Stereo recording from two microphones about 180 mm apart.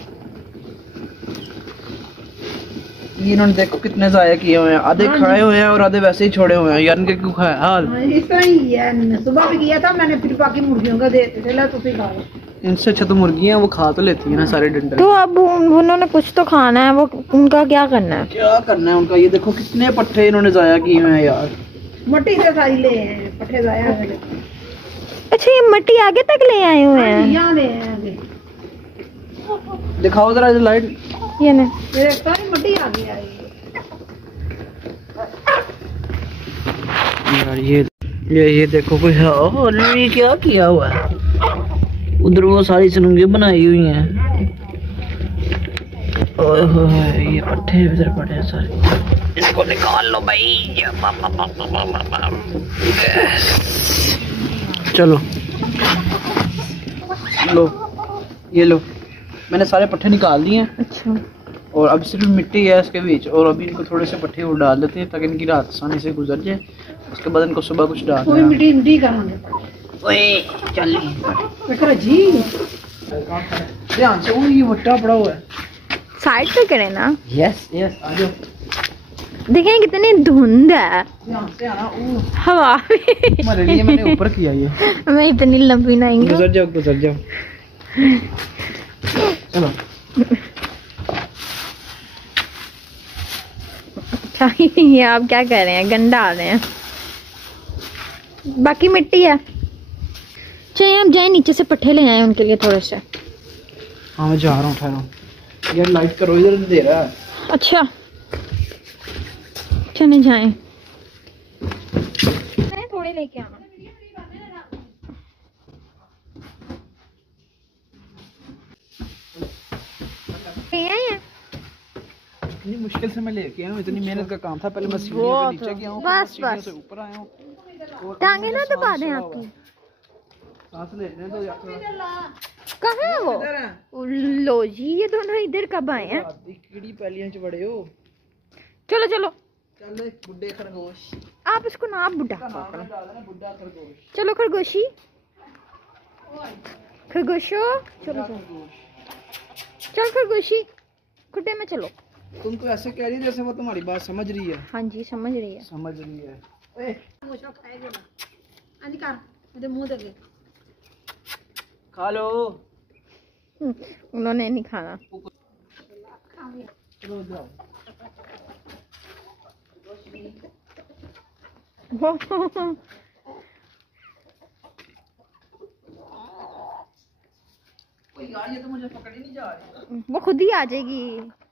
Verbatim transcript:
इन्होंने देखो कितने ज़ाया किए हुए हैं, आधे खाए हुए हैं और आधे वैसे ही छोड़े हुए हैं। यार इनके क्यों खाया हाल इस तरह ही है। सुबह भी किया था मैंने, फिर बाकी मुर्गियों का देते थे, ला तो खा लो। इनसे अच्छा तो मुर्गियां वो खा तो लेती है ना सारे डंडे। तो अब उन्होंने कुछ तो खाना है, वो उनका क्या करना है? क्या करना है उनका? ये देखो कितने पट्टे इन्होंने ज़ाया किए हुए हैं यार। मट्टी से सारी ले हैं पट्टे ज़ाया। अच्छा ये मट्टी आगे तक ले आए हुए हैं? यहाँ ले आए आगे। दिखाओ जरा लाइट। ये ना ये सारी मट्टी आगे आई यार। ये ये ये देखो कोई है क्या किया हुआ है। उधर वो सारी सनुंगे बनाई हुई हैं। ओए होए ये पट्टे इधर पड़े हैं सारे, इनको निकाल लो भाई। चलो लो ये लो, मैंने सारे पट्टे निकाल दिए हैं। अच्छा और अब सिर्फ मिट्टी है इसके बीच, और अभी इनको थोड़े से पट्टे और डाल देते हैं ताकि इनकी रात आसानी से गुजर जाए। उसके बाद इनको सुबह कुछ डाल दें। मिट्टी मिट्टी करांगे। ओए चल जी ध्यान से। वो ये भट्टा पड़ा हुआ है साइड पे करे ना। यस यस आ जाओ। देखें कितनी धुंध है। ध्यान से आना। हवा हमारे लिए मैंने ऊपर किया ये। मैं इतनी लंबी नहीं। गुजर जाओ गुजर जाओ। चलो ये आप क्या कर रहे हैं? गंदा आ रहे हैं। बाकी मिट्टी है। चाहिए हम जाए नीचे से पट्टे ले आए उनके लिए थोड़े से। हाँ मैं जा रहा हूँ ठहरो। यार लाइट करो इधर दे रहा है। अच्छा चले जाए। मैं थोड़े लेके आना। इतनी मुश्किल से मैं लेके आया हूँ, इतनी मेहनत का काम था। पहले मैं सीढ़ियों पे नीचे गया हूँ, बस बस से ऊपर आया हूँ। टांगे ना दबा दें आपकी। सांस लेने दो यार। कहाँ है वो? लो जी ये दोनों इधर कब आए हैं? कीड़ी पैलियां च बड़े हो। चलो चलो चल बुड्ढे खरगोश। आप इसको ना बुड्ढा बुड्ढा खरगोश। चलो खरगोशी खरगोशो चलो चलो चल खरगोशी खुट्टे में चलो। तुम तो ऐसे कह रही है जैसे वो तुम्हारी बात समझ रही है। हाँ जी समझ रही है समझ रही है। ओए मोशा खाएगा ना आनी कर मेरे मुंह दे खा लो। उन्होंने नहीं खाना। यार ये तो मुझे पकड़ ही नहीं जा रही। वो खुद ही आ जाएगी।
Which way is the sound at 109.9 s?
30° right (ahead or behind).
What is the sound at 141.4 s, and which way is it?
Speech, 10° right (ahead or behind).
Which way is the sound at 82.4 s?
5° right (ahead or behind).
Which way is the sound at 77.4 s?
10° left (ahead or behind).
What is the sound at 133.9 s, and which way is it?
A woman's voice, 10° left (ahead or behind).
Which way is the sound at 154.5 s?
15° right (ahead or behind).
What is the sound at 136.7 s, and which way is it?
Speech, 40° right (ahead or behind).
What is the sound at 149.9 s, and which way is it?
Speech, 15° right (ahead or behind).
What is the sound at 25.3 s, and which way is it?
Speech, 10° left (ahead or behind).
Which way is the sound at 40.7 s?
Centre (ahead or behind).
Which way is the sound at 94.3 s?
10° right (ahead or behind).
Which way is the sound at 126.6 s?
5° left (ahead or behind).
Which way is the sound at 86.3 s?
40° right (ahead or behind).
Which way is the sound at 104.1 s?
Centre (ahead or behind).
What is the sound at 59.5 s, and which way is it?
Speech, 10° right (ahead or behind).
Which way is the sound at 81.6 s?
10° left (ahead or behind).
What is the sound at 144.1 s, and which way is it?
Speech, 15° right (ahead or behind).